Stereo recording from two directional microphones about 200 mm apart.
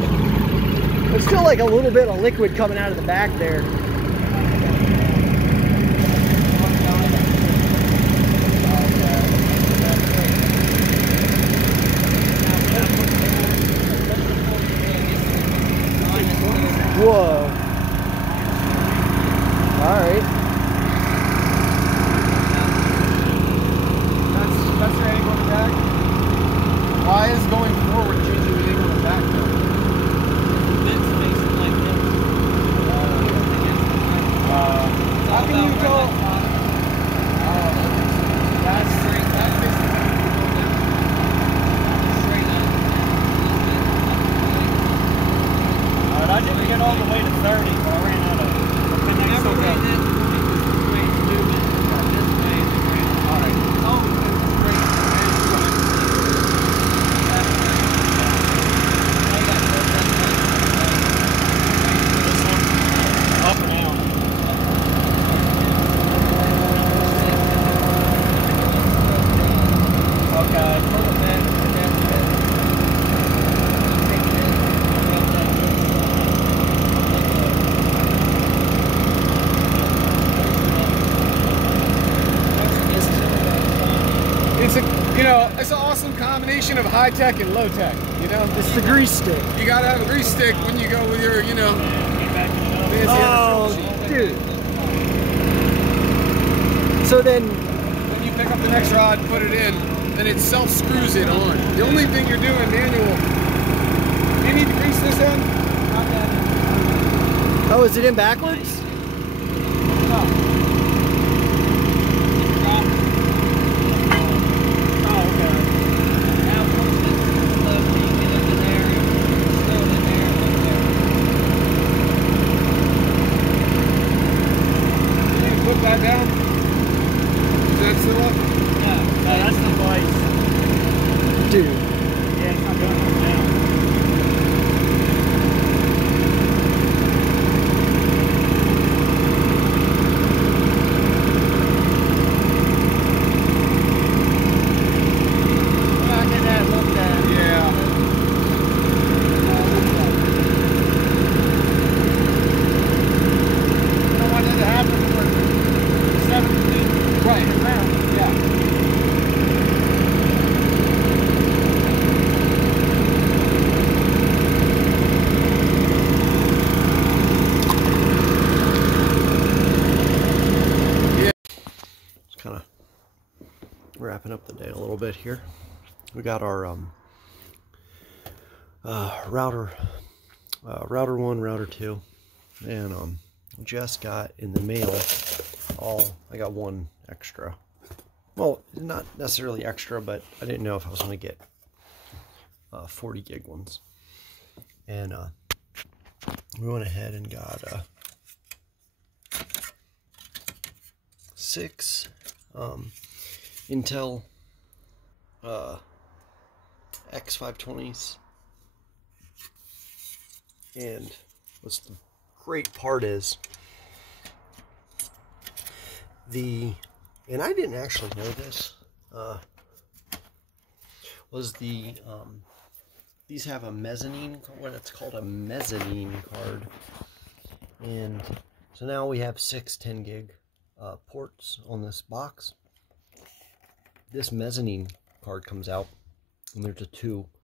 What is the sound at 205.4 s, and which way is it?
Speech, centre (ahead or behind).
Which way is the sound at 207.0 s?
5° left (ahead or behind).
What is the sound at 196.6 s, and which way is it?
Speech, centre (ahead or behind).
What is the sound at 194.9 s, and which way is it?
Speech, 20° right (ahead or behind).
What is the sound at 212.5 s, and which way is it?
Speech, 5° right (ahead or behind).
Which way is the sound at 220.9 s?
Centre (ahead or behind).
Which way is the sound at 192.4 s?
10° right (ahead or behind).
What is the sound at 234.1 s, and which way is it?
Speech, 10° left (ahead or behind).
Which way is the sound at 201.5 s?
Centre (ahead or behind).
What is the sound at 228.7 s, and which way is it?
Speech, 10° left (ahead or behind).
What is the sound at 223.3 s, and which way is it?
Speech, centre (ahead or behind).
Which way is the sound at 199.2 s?
10° right (ahead or behind).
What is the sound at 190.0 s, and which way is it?
Speech, centre (ahead or behind).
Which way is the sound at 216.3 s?
5° right (ahead or behind).